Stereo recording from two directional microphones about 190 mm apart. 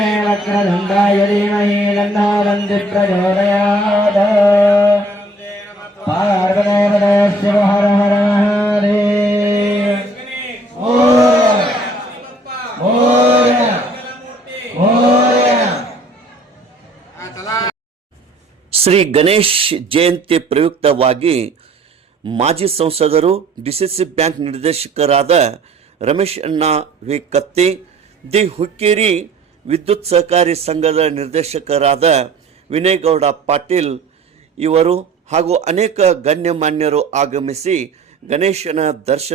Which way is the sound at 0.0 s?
Centre (ahead or behind).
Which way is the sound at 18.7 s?
30° right (ahead or behind).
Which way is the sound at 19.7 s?
30° right (ahead or behind).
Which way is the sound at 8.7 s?
10° right (ahead or behind).